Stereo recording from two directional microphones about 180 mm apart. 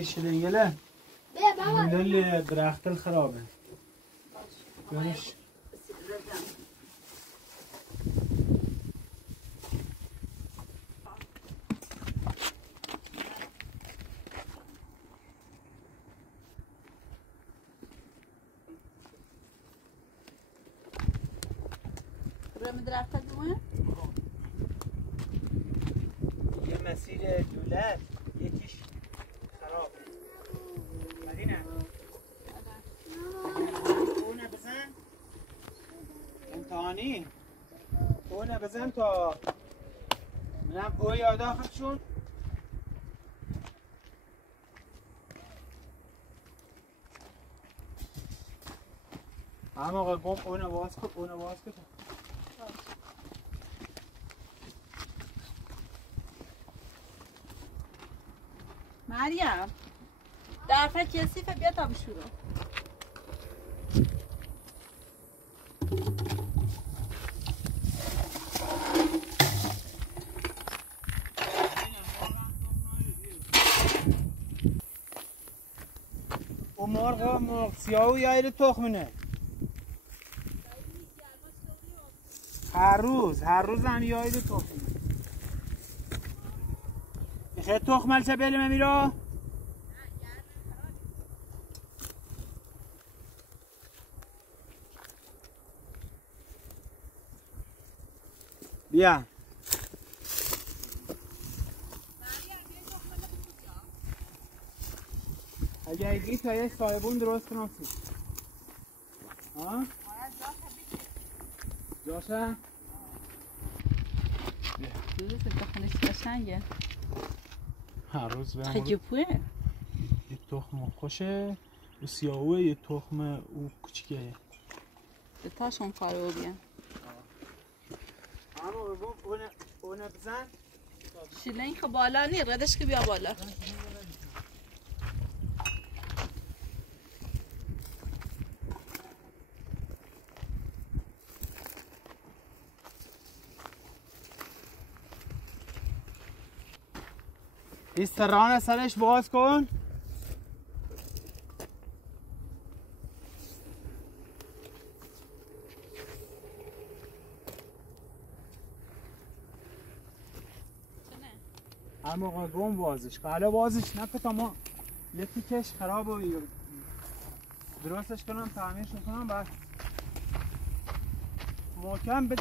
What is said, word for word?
شلنگله للی درخت خرابه بهش برم درخت دومه یه مسیر دولت یکیش خرابه مدینه اونه بزن امتحانی اونه بزن تا منم او یاد آخر شون هم آقا گم اونه باز کن اونه باز کن مریم درفه کسیفه بیا تا بشورو او مرغ مرغ سیاه و یایر تخمینه هر روز هر روز هم یایر تخمینه میخواه تخمل چه بلیم میرا؟ بیا اگه ایگی تا یه سایبون درست کنم سی ها؟ جاشه؟ درست تخمش قشنگه هر روز به خیلی پوه یه تخم خوشه و سیاهوه یه تخم او کچکه به تاشون کارو بیان اما اونه اونه بزن شیلنگ خب بالا نی ردش که بیا بالا این سرانه سرش باز کن اما گم بازش حالا بازش نه تا ما یکی کش خراب و درستش کنم تعمیرش کنم بعد محکم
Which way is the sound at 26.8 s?
60° left (ahead or behind).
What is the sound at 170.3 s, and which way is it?
Walk, centre (ahead or behind).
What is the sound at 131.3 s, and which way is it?
Speech, 60° left (ahead or behind).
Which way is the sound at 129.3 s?
10° right (ahead or behind).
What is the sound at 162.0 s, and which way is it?
Speech, 10° right (ahead or behind).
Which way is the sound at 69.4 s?
40° left (ahead or behind).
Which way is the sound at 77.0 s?
40° left (ahead or behind).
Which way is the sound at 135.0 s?
5° right (ahead or behind).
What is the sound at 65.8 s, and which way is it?
Patter, 30° left (ahead or behind).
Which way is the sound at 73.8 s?
50° left (ahead or behind).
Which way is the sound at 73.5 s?
30° left (ahead or behind).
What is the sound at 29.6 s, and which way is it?
Run, 65° left (ahead or behind).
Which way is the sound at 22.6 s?
20° left (ahead or behind).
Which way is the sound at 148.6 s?
Centre (ahead or behind).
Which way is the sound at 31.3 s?
75° left (ahead or behind).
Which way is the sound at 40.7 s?
Centre (ahead or behind).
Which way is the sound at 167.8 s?
5° left (ahead or behind).